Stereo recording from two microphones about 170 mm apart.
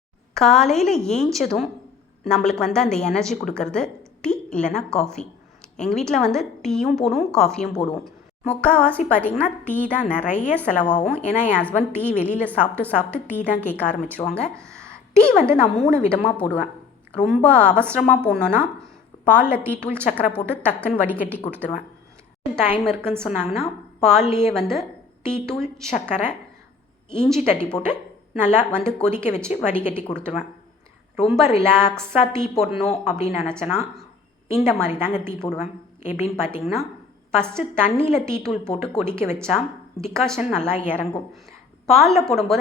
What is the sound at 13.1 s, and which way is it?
A woman's voice, 10° right (ahead or behind).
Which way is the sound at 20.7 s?
10° left (ahead or behind).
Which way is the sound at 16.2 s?
5° left (ahead or behind).